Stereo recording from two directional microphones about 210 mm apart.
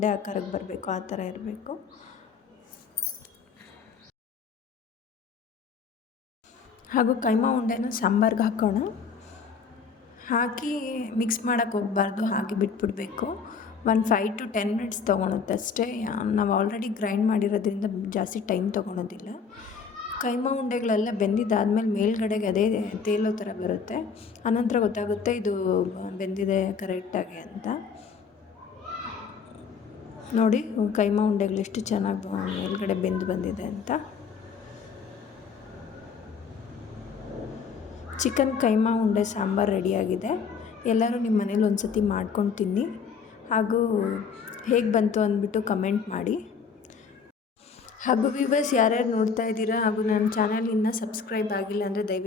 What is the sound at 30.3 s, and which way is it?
A woman's voice, 35° left (ahead or behind).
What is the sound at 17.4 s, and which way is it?
A woman's voice, 40° left (ahead or behind).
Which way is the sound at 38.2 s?
35° left (ahead or behind).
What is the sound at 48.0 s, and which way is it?
Speech, 35° left (ahead or behind).